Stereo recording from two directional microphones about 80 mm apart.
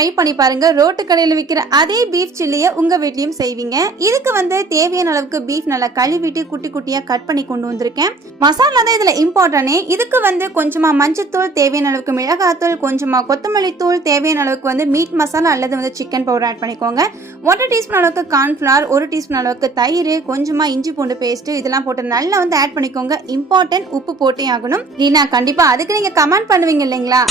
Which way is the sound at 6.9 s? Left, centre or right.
Right.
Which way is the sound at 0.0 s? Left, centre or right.
Right.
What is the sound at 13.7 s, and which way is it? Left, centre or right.
A woman's voice, right.